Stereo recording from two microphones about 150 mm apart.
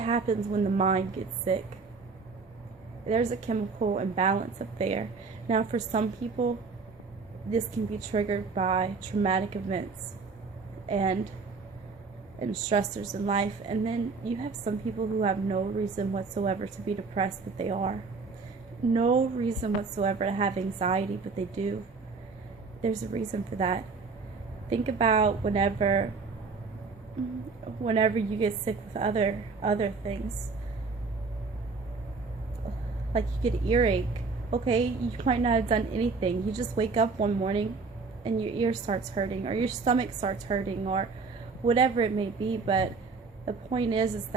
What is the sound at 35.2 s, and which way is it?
A woman's voice, 40° right (ahead or behind).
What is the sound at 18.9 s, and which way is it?
A woman's voice, 45° right (ahead or behind).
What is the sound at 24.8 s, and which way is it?
A woman's voice, 45° right (ahead or behind).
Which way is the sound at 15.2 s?
45° right (ahead or behind).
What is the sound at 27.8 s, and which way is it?
A woman's voice, 40° right (ahead or behind).